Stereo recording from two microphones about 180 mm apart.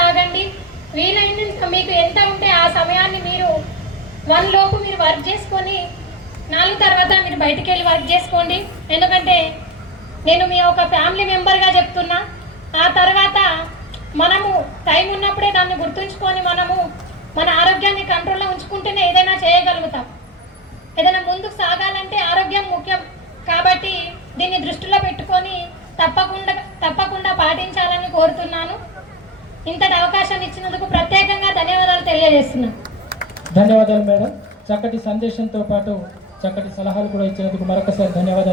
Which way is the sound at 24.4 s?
35° left (ahead or behind).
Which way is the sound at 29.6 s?
35° left (ahead or behind).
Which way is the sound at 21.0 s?
40° left (ahead or behind).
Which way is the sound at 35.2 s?
35° left (ahead or behind).